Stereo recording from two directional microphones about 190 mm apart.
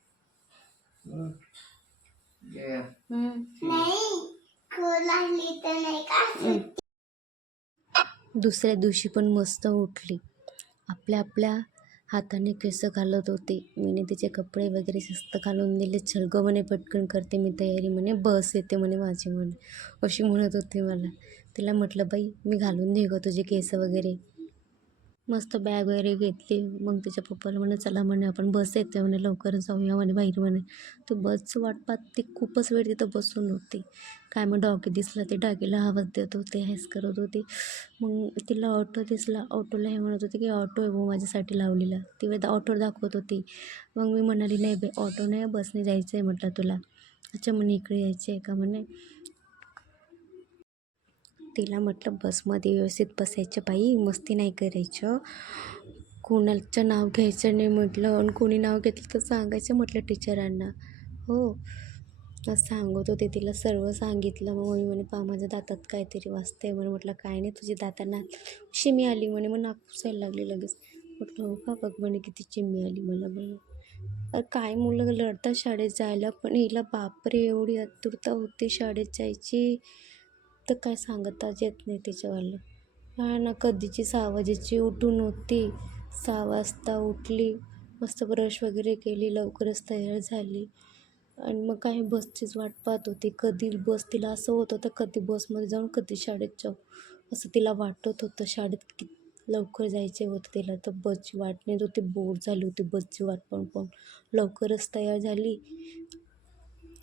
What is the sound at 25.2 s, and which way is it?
Speech, 40° right (ahead or behind).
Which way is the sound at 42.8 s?
40° right (ahead or behind).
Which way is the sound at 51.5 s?
45° right (ahead or behind).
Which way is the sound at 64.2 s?
35° right (ahead or behind).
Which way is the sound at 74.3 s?
35° right (ahead or behind).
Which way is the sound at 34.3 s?
40° right (ahead or behind).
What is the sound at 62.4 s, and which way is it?
Speech, 35° right (ahead or behind).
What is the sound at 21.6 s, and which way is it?
Speech, 40° right (ahead or behind).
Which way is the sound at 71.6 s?
30° right (ahead or behind).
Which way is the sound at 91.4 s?
30° right (ahead or behind).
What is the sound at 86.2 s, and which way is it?
Speech, 30° right (ahead or behind).